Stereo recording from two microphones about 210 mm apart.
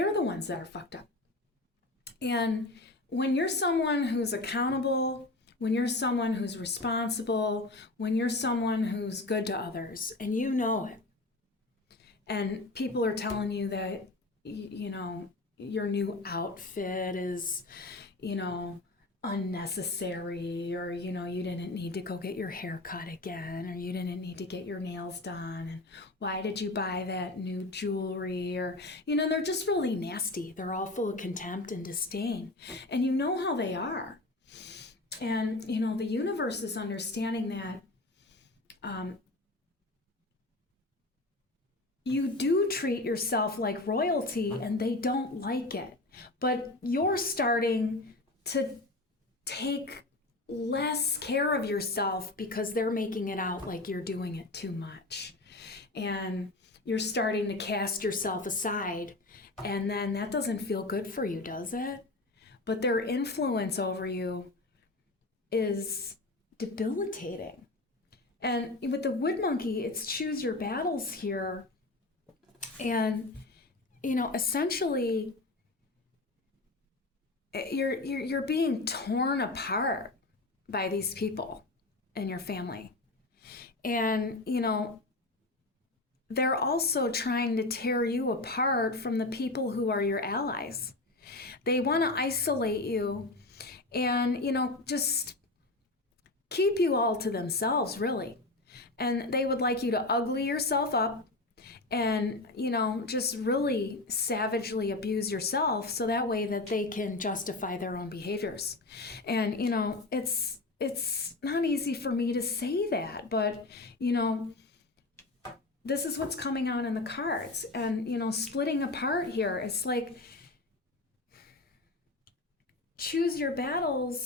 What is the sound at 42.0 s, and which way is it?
Speech, 55° left (ahead or behind).